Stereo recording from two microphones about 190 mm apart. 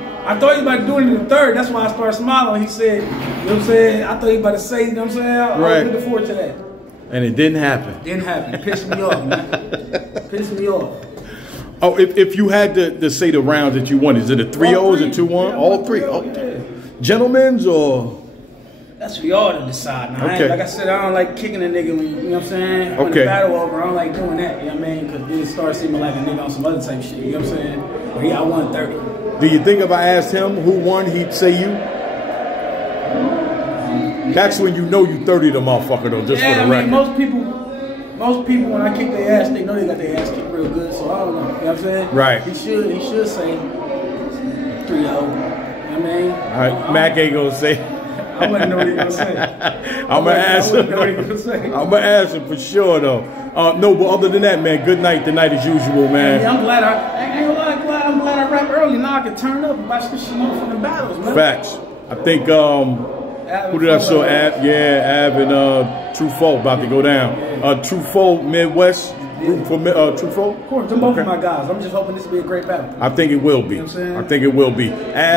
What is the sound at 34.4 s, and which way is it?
A man's voice, 15° left (ahead or behind).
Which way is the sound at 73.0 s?
15° left (ahead or behind).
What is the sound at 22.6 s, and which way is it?
Speech, 10° right (ahead or behind).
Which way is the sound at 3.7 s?
Centre (ahead or behind).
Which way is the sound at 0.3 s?
Centre (ahead or behind).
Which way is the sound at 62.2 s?
10° left (ahead or behind).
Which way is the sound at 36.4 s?
5° left (ahead or behind).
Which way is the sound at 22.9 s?
5° left (ahead or behind).